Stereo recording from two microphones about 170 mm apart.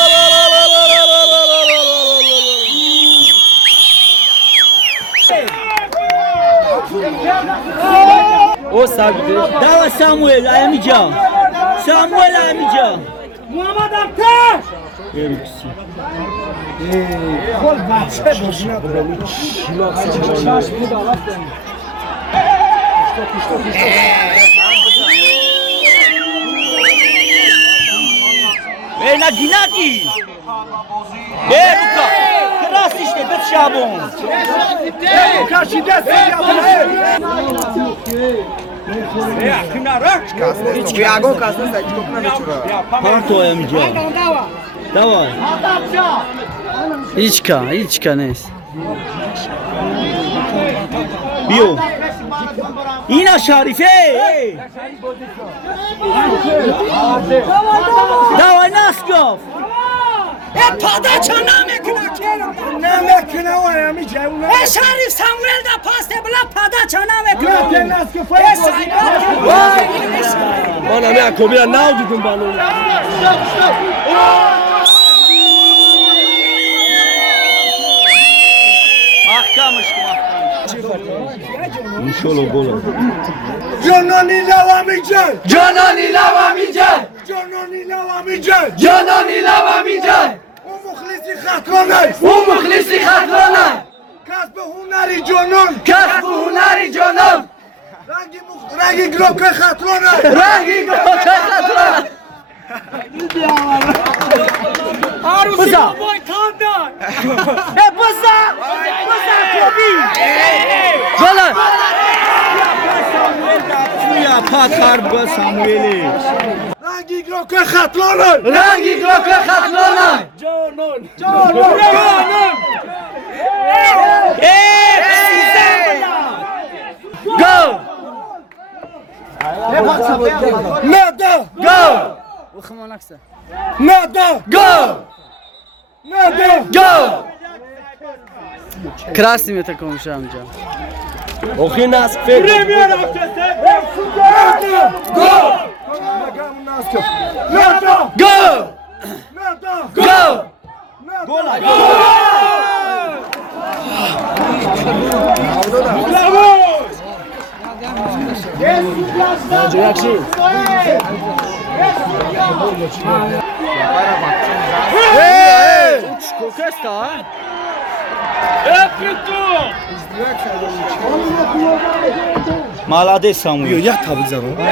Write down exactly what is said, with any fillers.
O sabittir. Dava Samuel Ayamican. Samuel Ayamican. Muhammed Aktaş. Vermişsin. Eee, kol bahçe boşuna bırakmış. Şaş bu da laf dönüyor. Stop, stop, stop. Ey Naginaki. Ey Luka. Kras işte bir şabon. Ey karşıda sen yapın. Ya kimler rak? Hiç kıyago kasna sen çok ne çura. Parto Ayamican. Dava. İçka, içka neyse. Bio. İna Şarife. Dava Naskov. E pada çana mekna kerim. Ne mekna o Ayamican. E Şarif Samuel da paste bla pada çana mekna. Ne Naskov. E sayfa. Bana ne kobiya now dedim bana. Stop stop. Mahkamış ki mahkamış. İnşallah gol olur. Canani Lavamican. Canani Lavamican. Canani Lavamican. Canani Lavamican. O muhlisi khatlanay. O muhlisi khatlanay. Kasb hunari canan. Kasb hunari canan. Rangi muht rangi gloke khatlanay. Rangi gloke khatlanay. Arusi boy kanda. E basa. Basa kobi. Golan. Ya patar ba Samuel. Rangi gloke khatlanay. Rangi gloke khatlanay. Canan. Canan. Canan. Eh, go. Nada. Go. وخمان أكثر. نادا. Go. نادا. Go. Krasny mnie taką musiałem dziać. Ochy nas kwet. Premier akcesy. Go. Nada. Go. Nada. Go. Gola. Go. Bravo. Jest jak się. Hey! Uç kokesta ha. Молодец Samuel. Ya tabii canım.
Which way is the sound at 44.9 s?
85° left.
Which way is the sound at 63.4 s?
45° left (ahead or behind).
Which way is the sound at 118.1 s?
40° left (ahead or behind).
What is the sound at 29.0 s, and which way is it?
Speech, 35° left (ahead or behind).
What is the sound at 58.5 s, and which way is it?
A man's voice, 90° left.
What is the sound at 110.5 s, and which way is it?
Run, 55° left (ahead or behind).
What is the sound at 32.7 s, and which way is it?
Chatter, 45° left (ahead or behind).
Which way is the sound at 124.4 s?
60° left (ahead or behind).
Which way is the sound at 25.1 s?
30° left (ahead or behind).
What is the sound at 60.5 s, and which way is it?
Speech, 60° left (ahead or behind).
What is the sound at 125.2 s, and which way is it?
Crowd, 75° left (ahead or behind).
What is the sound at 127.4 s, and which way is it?
Battle cry, 5° left (ahead or behind).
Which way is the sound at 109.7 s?
90° left.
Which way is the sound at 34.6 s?
65° left (ahead or behind).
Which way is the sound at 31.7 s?
25° right (ahead or behind).